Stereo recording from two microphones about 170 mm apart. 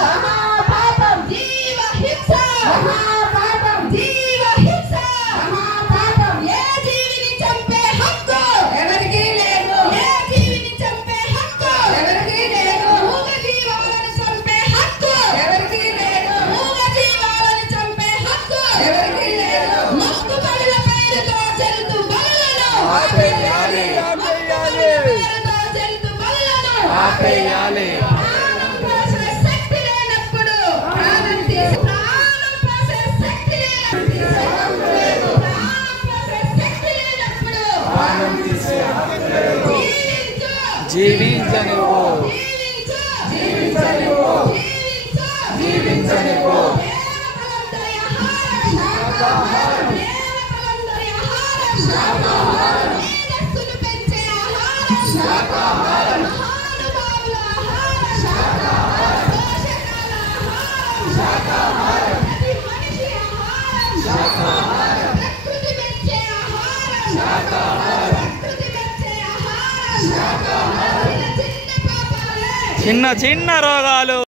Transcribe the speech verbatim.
మహాపాపం జీవ హింస మహాపాపం జీవ హింస మహాపాపం ఏ జీవిని చంపే హక్కు ఎవరికీ లేదు ఏ జీవిని చంపే హక్కు ఎవరికీ లేదు మూగ జీవాలను చంపే హక్కు ఎవరికీ లేదు మూగ జీవాలను చంపే హక్కు ఎవరికీ లేదు మొక్కు పనుల పేరుతో చెల్తు బలులను ఆపేయాలి ఆపేయాలి పేరుతో చెల్తు బలులను ఆపేయాలి ప్రాణం పోసే శక్తి లేనప్పుడు ప్రాణం తీసి ప్రాణం పోసే శక్తి లేనప్పుడు ప్రాణం పోసే శక్తి లేనప్పుడు ప్రాణం తీసే హక్కు లేదు జీవించు జీవించనివ్వు జీవించు జీవించనివ్వు జీవించు జీవించనివ్వు దేవతలందరి ఆహారం శాకాహారం దేవతలందరి ఆహారం శాకాహారం మేధస్సును పెంచే ఆహారం శాకాహారం మహానుభావుల ఆహారం శాకాహారం పోషకాల ఆహారం శాకాహారం ప్రతి మనిషి ఆహారం శాకాహారం ప్రకృతి పెంచే ఆహారం శాకాహారం ప్రకృతి పెంచే ఆహారం శాకాహారం చిన్న చిన్న పాపాలే చిన్న చిన్న రోగాలు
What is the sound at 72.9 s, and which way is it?
Speech, 15° left (ahead or behind).